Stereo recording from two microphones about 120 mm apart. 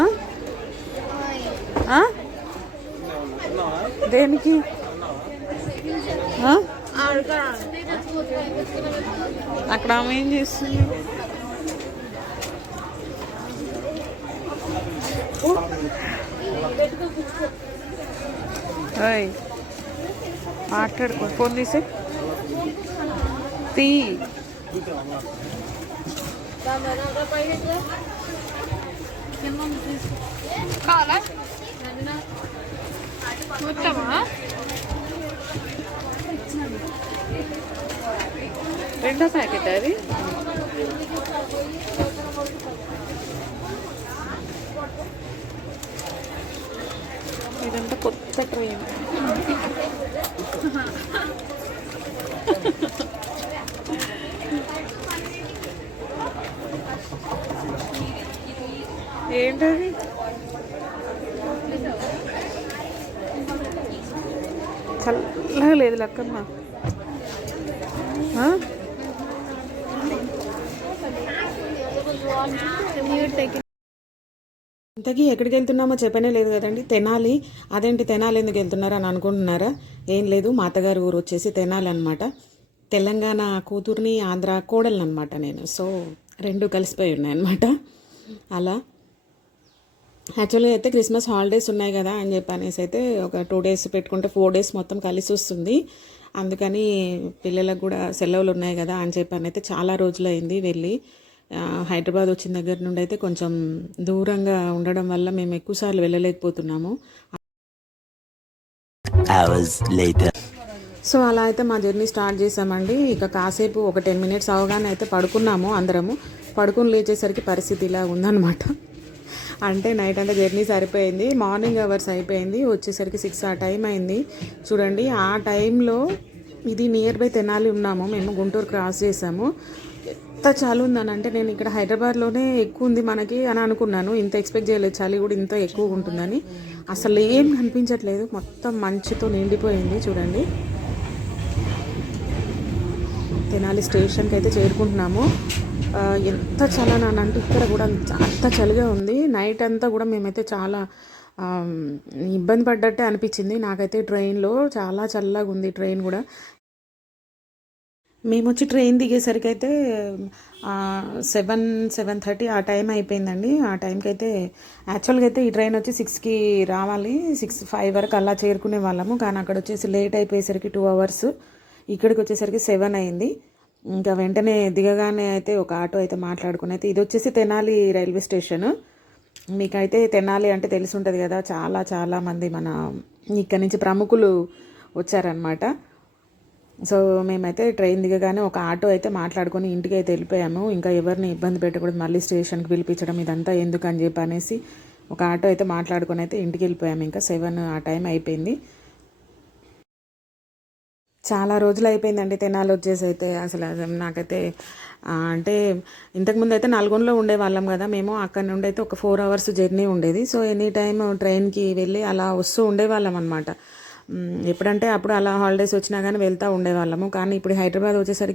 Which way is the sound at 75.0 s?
60° left (ahead or behind).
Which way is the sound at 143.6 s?
30° left (ahead or behind).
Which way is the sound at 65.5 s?
10° right (ahead or behind).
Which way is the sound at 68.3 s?
15° right (ahead or behind).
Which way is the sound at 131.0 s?
35° left (ahead or behind).